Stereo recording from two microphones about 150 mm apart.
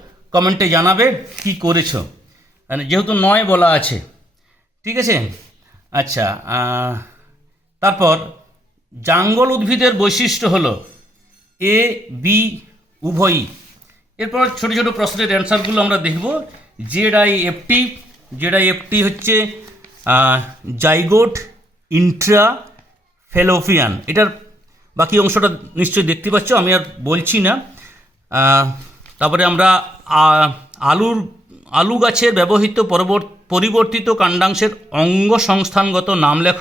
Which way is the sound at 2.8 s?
5° left (ahead or behind).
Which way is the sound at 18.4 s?
10° right (ahead or behind).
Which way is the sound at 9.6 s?
5° right (ahead or behind).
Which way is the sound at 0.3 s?
25° right (ahead or behind).